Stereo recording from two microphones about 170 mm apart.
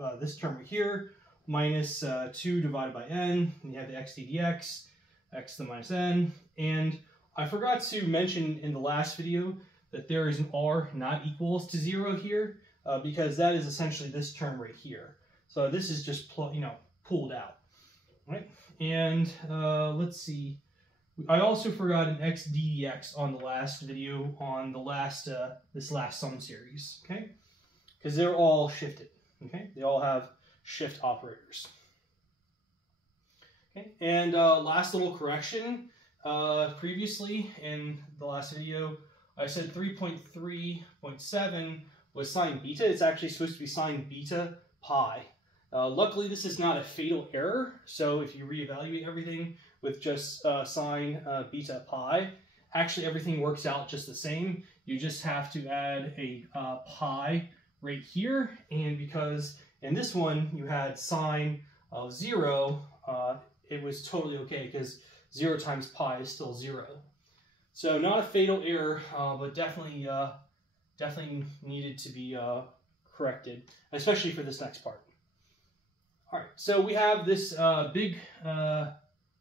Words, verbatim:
uh, this term right here, minus uh, two divided by n, and you have the x d dx, x to the minus n, and I forgot to mention in the last video that there is an r not equals to zero here, uh, because that is essentially this term right here. So this is just, you know, pulled out, right? And uh, let's see, I also forgot an x d dx on the last video on the last, uh, this last sum series, okay? Because they're all shifted, okay? They all have shift operators. Okay, and uh, last little correction, uh, previously in the last video, I said three point three point seven was sine beta. It's actually supposed to be sine beta pi. Uh, luckily, this is not a fatal error, so if you reevaluate everything with just uh, sine uh, beta pi, actually everything works out just the same. You just have to add a uh, pi right here, and because in this one you had sine of zero, uh, it was totally okay because zero times pi is still zero. So not a fatal error, uh, but definitely, uh, definitely needed to be uh, corrected, especially for this next part. All right, so we have this uh, big uh,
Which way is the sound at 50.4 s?
25° left (ahead or behind).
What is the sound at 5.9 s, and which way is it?
Speech, 5° right (ahead or behind).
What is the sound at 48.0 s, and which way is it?
Speech, 25° left (ahead or behind).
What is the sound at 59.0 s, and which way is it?
Speech, 15° left (ahead or behind).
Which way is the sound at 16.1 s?
15° left (ahead or behind).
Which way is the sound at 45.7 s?
25° left (ahead or behind).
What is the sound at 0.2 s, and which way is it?
Speech, 15° left (ahead or behind).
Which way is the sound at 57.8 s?
5° right (ahead or behind).